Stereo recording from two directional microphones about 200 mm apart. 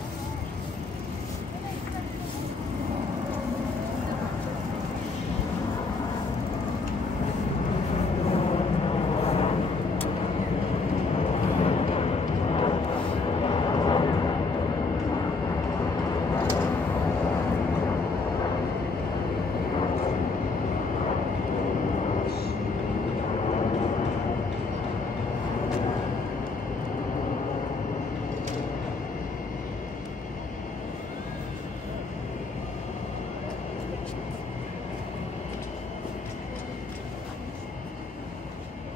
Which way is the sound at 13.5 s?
25° left (ahead or behind).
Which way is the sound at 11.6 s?
30° left (ahead or behind).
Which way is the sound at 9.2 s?
30° left (ahead or behind).